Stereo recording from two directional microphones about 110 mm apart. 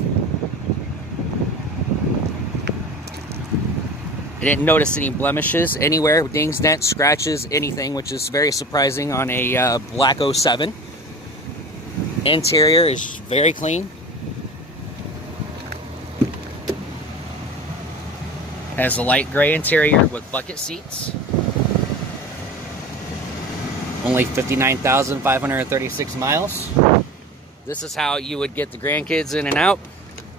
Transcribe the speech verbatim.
I didn't notice any blemishes anywhere, dings, dents, scratches, anything, which is very surprising on a uh, black oh seven. Interior is very clean. Has a light gray interior with bucket seats. Only fifty-nine thousand five hundred thirty-six miles. This is how you would get the grandkids in and out.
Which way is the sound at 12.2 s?
55° left (ahead or behind).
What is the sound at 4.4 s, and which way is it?
Speech, 15° left (ahead or behind).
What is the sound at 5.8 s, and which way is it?
Speech, 25° left (ahead or behind).